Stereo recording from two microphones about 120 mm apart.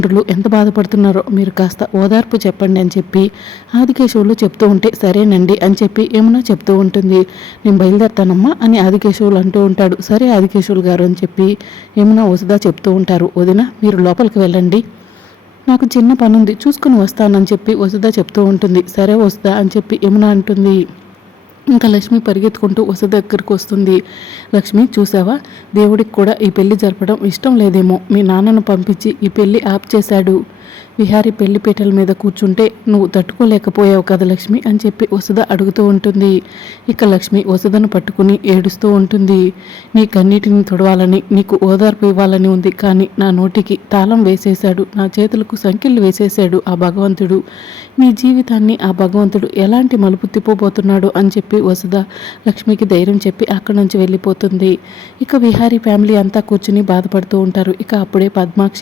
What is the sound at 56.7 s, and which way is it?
Speech, 30° left (ahead or behind).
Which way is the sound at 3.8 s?
25° left (ahead or behind).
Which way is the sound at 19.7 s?
35° left (ahead or behind).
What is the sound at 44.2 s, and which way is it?
Speech, 25° left (ahead or behind).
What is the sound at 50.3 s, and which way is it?
Speech, 25° left (ahead or behind).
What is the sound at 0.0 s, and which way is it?
A woman's voice, 30° left (ahead or behind).